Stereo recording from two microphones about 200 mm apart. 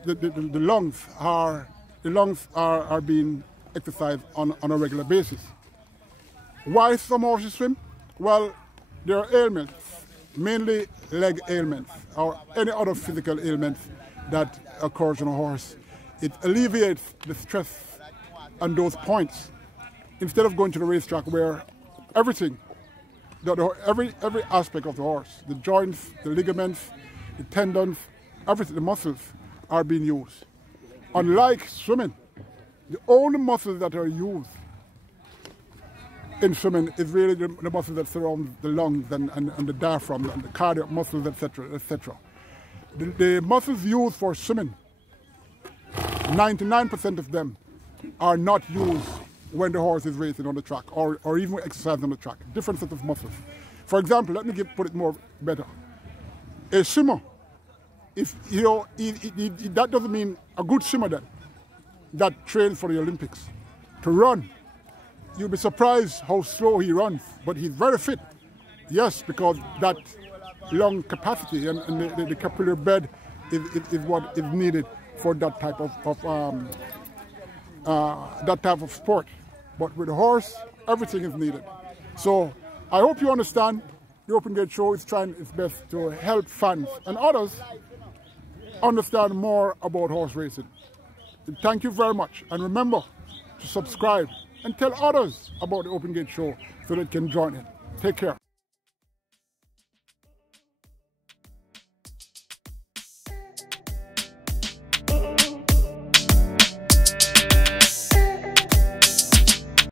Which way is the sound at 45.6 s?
10° right (ahead or behind).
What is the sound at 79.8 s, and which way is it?
Speech, 15° right (ahead or behind).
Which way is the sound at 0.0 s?
5° right (ahead or behind).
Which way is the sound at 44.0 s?
5° right (ahead or behind).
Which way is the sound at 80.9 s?
Centre (ahead or behind).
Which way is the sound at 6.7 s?
5° right (ahead or behind).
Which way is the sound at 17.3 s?
5° right (ahead or behind).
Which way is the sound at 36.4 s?
5° right (ahead or behind).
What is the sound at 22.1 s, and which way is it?
A man's voice, 5° right (ahead or behind).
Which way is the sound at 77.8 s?
Centre (ahead or behind).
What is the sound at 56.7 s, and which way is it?
A man's voice, 5° right (ahead or behind).